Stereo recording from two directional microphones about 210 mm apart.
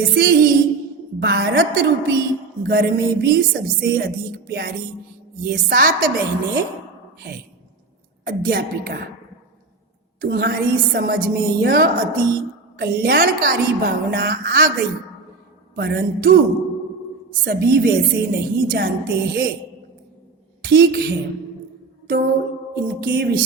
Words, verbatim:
ऐसे ही भारत रूपी घर में भी सबसे अधिक प्यारी ये सात बहनें हैं। अध्यापिका, तुम्हारी समझ में यह अति कल्याणकारी भावना आ गई, परंतु सभी वैसे नहीं जानते हैं। ठीक है, तो इनके विषय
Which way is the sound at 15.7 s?
45° right (ahead or behind).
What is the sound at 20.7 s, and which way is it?
A woman's voice, 45° right (ahead or behind).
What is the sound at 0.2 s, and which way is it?
Music, 45° right (ahead or behind).